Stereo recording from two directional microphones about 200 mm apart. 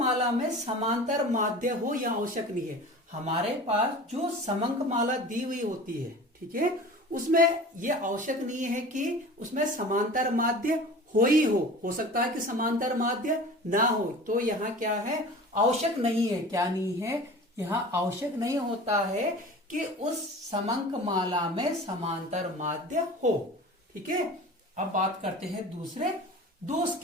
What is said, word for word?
माला में समांतर माध्य हो यह आवश्यक नहीं है। हमारे पास जो समंक माला दी हुई होती है, ठीक है, उसमें यह आवश्यक नहीं है कि उसमें समांतर माध्य हो ही हो हो सकता है कि समांतर माध्य ना हो। तो यहाँ क्या है, आवश्यक नहीं है। क्या नहीं है, यहाँ आवश्यक नहीं होता है कि उस समंक माला में समांतर माध्य हो। ठीक है, अब बात करते हैं दूसरे दोष की।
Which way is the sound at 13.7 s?
45° right (ahead or behind).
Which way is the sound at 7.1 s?
40° right (ahead or behind).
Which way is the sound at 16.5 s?
15° right (ahead or behind).